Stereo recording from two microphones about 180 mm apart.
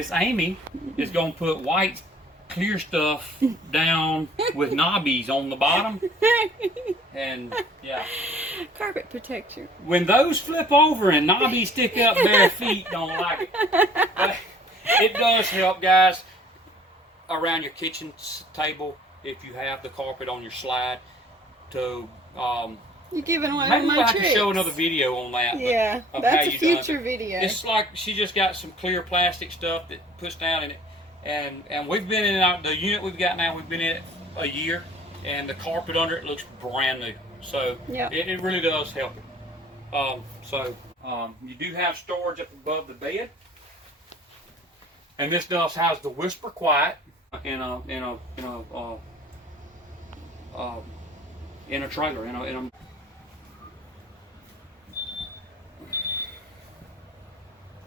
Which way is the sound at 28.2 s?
35° left (ahead or behind).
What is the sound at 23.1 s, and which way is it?
A woman's voice, 15° right (ahead or behind).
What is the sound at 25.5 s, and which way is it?
A woman's voice, 15° right (ahead or behind).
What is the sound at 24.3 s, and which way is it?
Speech, centre (ahead or behind).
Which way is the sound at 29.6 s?
5° left (ahead or behind).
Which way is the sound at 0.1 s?
Centre (ahead or behind).